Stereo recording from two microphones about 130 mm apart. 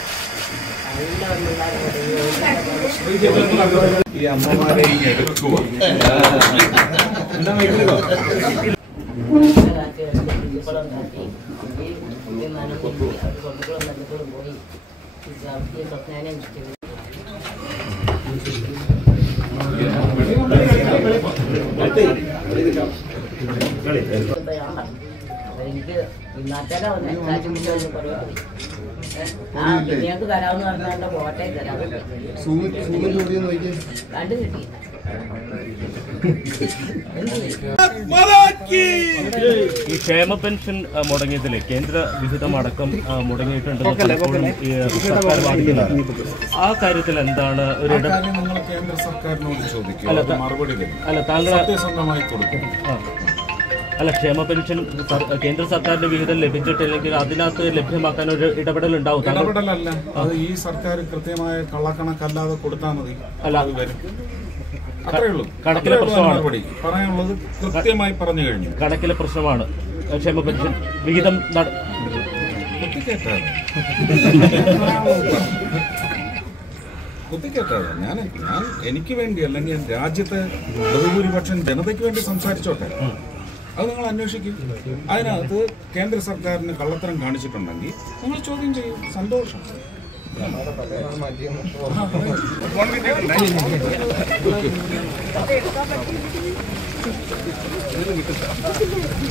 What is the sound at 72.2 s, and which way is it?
Music, 30° right (ahead or behind).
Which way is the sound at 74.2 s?
50° left (ahead or behind).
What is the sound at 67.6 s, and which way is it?
Speech, 35° left (ahead or behind).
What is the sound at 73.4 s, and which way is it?
Speech, 25° right (ahead or behind).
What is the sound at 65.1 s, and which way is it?
Speech, 30° left (ahead or behind).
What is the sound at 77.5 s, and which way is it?
Speech, 35° left (ahead or behind).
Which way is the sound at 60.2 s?
35° left (ahead or behind).